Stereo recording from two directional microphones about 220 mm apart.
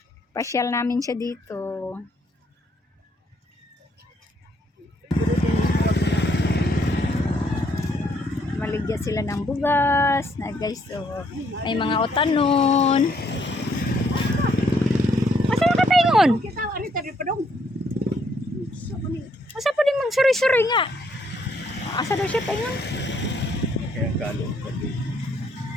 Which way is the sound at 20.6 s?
20° left (ahead or behind).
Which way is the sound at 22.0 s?
20° left (ahead or behind).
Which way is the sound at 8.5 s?
10° left (ahead or behind).